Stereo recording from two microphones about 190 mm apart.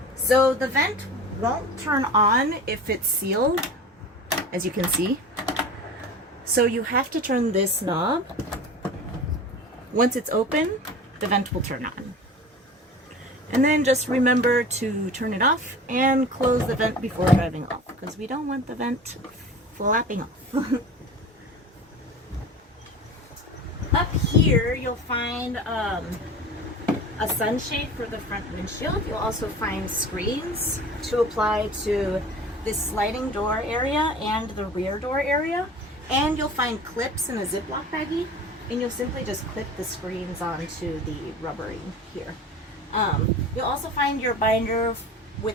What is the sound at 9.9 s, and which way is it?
A woman's voice, 45° right (ahead or behind).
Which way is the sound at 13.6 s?
40° right (ahead or behind).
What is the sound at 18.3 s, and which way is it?
A woman's voice, 40° right (ahead or behind).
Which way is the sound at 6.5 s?
50° right (ahead or behind).